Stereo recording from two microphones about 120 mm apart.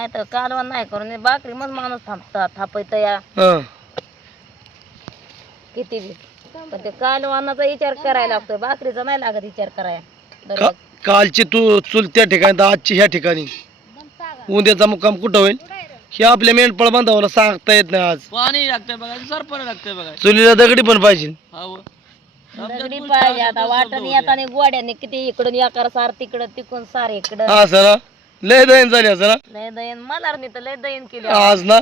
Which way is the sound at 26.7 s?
40° right (ahead or behind).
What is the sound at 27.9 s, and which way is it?
Speech, 5° left (ahead or behind).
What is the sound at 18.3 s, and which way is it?
Speech, 60° left (ahead or behind).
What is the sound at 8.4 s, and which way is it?
Speech, 30° right (ahead or behind).